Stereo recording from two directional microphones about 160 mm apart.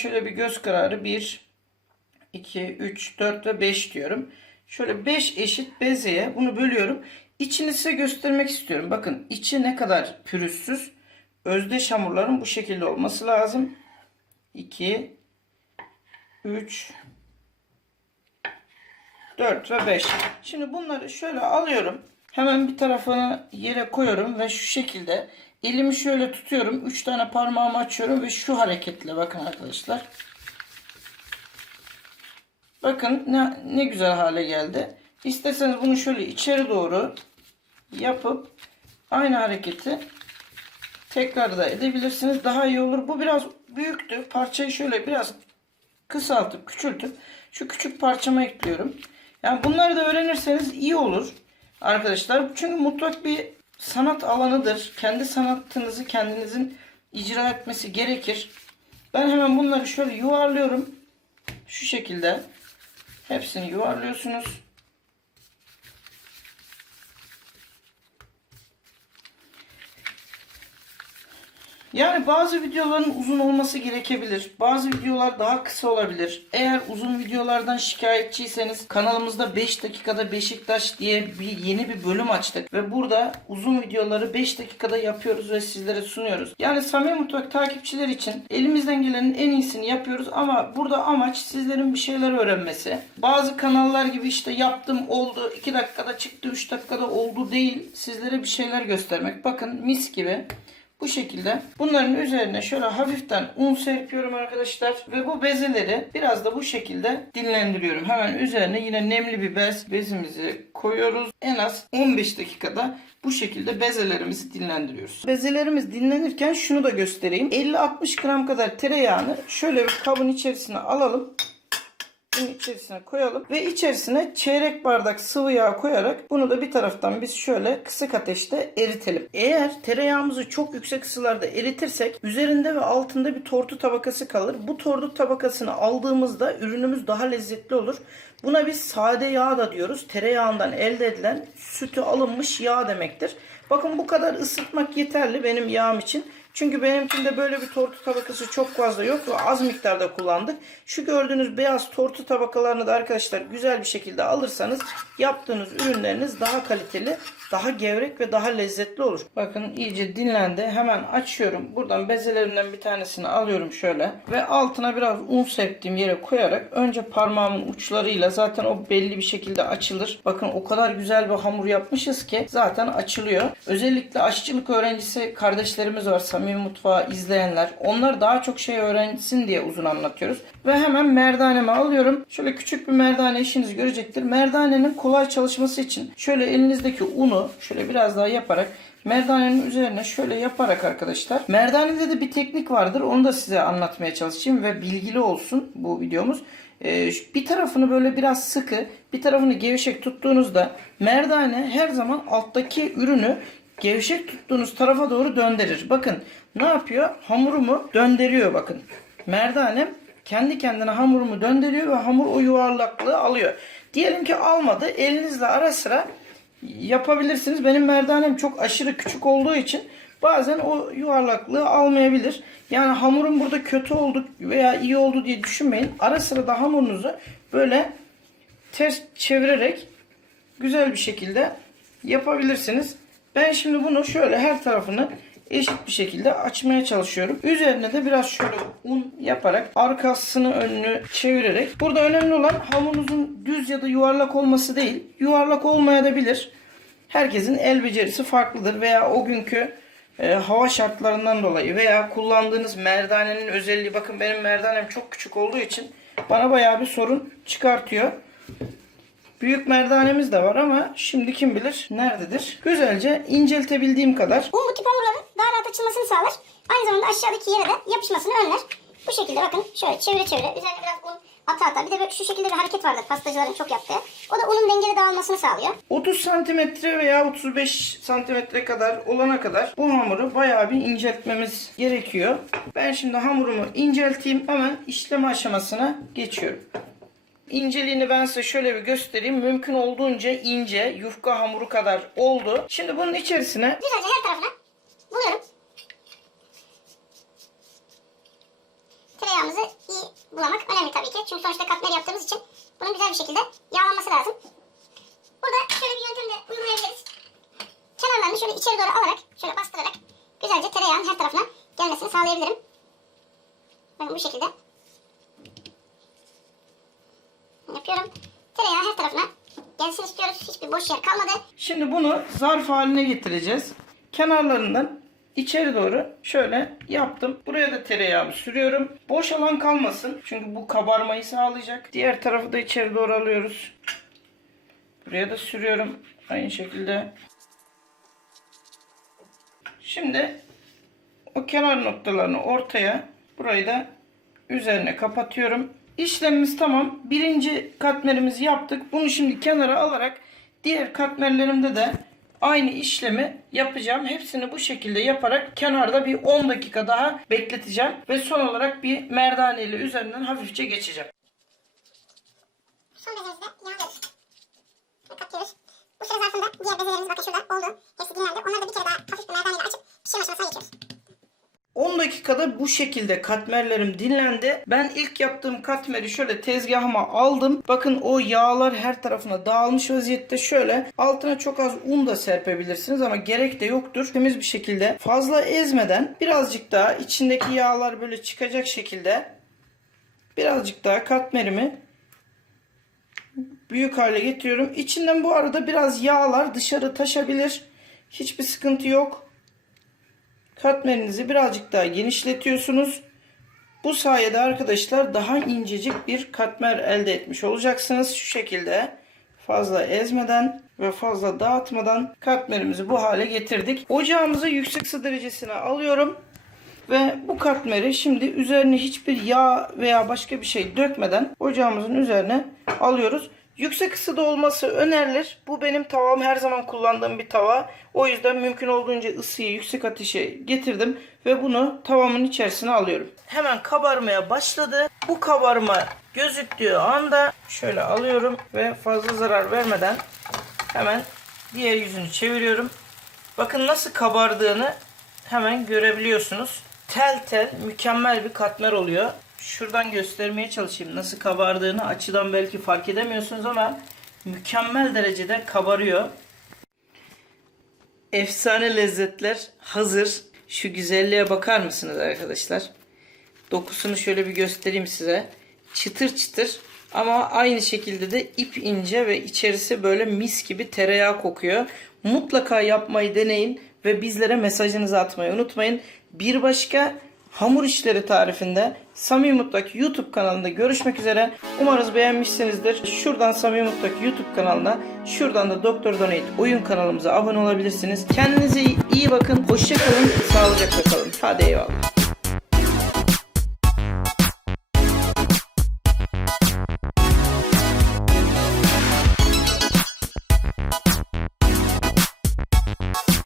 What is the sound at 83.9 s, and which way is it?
Speech, 45° left (ahead or behind).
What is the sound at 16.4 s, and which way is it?
Speech, 45° left (ahead or behind).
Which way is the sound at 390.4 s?
40° left (ahead or behind).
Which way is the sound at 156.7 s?
20° right (ahead or behind).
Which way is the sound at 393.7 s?
40° left (ahead or behind).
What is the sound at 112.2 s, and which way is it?
Speech, 20° left (ahead or behind).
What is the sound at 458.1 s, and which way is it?
Speech, 5° right (ahead or behind).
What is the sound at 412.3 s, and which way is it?
A woman's voice, 25° left (ahead or behind).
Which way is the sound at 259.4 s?
70° left (ahead or behind).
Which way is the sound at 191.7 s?
30° left (ahead or behind).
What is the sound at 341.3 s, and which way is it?
Speech, 70° left (ahead or behind).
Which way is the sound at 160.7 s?
45° left (ahead or behind).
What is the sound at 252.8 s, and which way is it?
Speech, 65° left (ahead or behind).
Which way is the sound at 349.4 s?
70° left (ahead or behind).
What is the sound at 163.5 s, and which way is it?
Speech, 15° left (ahead or behind).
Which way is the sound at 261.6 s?
45° left (ahead or behind).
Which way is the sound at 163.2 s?
25° left (ahead or behind).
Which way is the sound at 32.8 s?
35° left (ahead or behind).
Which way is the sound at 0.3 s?
50° left (ahead or behind).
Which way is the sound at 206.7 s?
45° left (ahead or behind).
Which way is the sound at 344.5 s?
90° left.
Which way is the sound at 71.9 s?
45° left (ahead or behind).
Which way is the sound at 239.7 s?
40° left (ahead or behind).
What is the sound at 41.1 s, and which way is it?
A woman's voice, 40° left (ahead or behind).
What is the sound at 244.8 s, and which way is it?
Speech, 45° left (ahead or behind).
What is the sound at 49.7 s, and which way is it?
A man's voice, 40° left (ahead or behind).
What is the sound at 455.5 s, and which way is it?
Speech, 10° left (ahead or behind).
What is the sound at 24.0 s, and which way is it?
Speech, 40° left (ahead or behind).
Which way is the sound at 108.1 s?
20° left (ahead or behind).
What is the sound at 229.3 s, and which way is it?
Speech, 60° left (ahead or behind).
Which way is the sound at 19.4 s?
45° left (ahead or behind).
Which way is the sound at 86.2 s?
40° left (ahead or behind).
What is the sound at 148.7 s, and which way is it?
Speech, 15° right (ahead or behind).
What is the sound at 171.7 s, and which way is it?
Speech, 40° left (ahead or behind).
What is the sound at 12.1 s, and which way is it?
Speech, 50° left (ahead or behind).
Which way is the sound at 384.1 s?
35° left (ahead or behind).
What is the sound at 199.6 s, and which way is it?
Speech, 40° left (ahead or behind).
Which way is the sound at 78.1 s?
35° left (ahead or behind).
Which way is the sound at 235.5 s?
50° left (ahead or behind).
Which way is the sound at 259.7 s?
55° left (ahead or behind).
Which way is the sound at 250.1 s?
35° left (ahead or behind).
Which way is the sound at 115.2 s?
10° right (ahead or behind).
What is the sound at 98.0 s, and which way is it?
Speech, 35° left (ahead or behind).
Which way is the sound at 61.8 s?
45° left (ahead or behind).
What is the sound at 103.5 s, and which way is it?
Speech, 40° left (ahead or behind).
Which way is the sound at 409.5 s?
40° left (ahead or behind).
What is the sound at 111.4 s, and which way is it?
Speech, 30° left (ahead or behind).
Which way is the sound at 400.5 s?
40° left (ahead or behind).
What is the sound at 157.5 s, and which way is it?
Speech, 20° right (ahead or behind).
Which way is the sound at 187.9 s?
35° left (ahead or behind).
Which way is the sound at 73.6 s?
45° left (ahead or behind).